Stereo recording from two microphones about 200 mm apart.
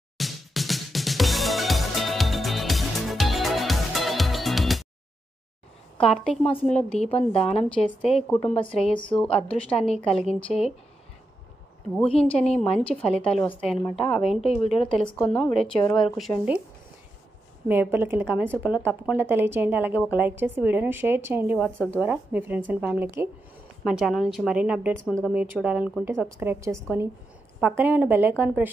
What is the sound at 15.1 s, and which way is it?
Speech, 5° left (ahead or behind).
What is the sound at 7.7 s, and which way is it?
A woman's voice, 5° left (ahead or behind).